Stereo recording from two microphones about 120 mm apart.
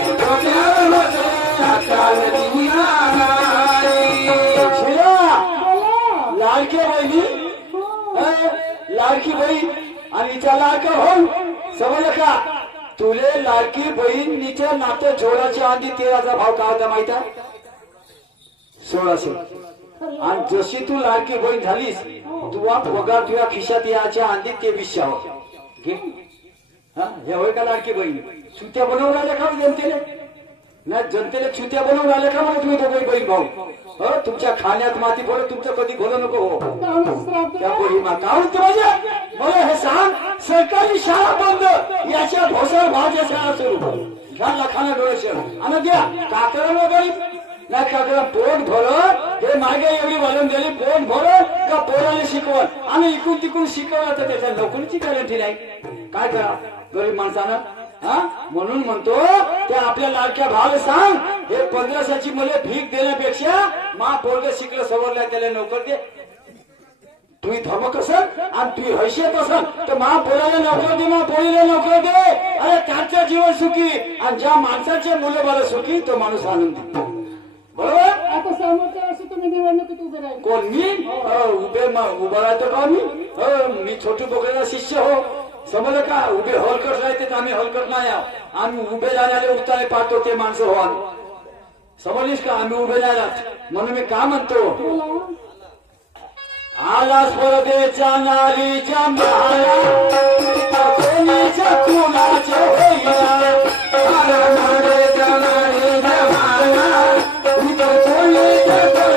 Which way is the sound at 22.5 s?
50° right (ahead or behind).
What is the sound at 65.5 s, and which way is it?
Speech, 50° right (ahead or behind).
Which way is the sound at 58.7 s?
50° right (ahead or behind).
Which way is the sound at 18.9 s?
50° right (ahead or behind).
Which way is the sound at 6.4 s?
50° right (ahead or behind).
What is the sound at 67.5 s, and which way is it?
Speech, 50° right (ahead or behind).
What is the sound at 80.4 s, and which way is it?
Speech, 50° right (ahead or behind).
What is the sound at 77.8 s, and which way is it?
Speech, 50° right (ahead or behind).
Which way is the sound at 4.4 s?
50° right (ahead or behind).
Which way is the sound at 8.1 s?
50° right (ahead or behind).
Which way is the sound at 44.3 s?
50° right (ahead or behind).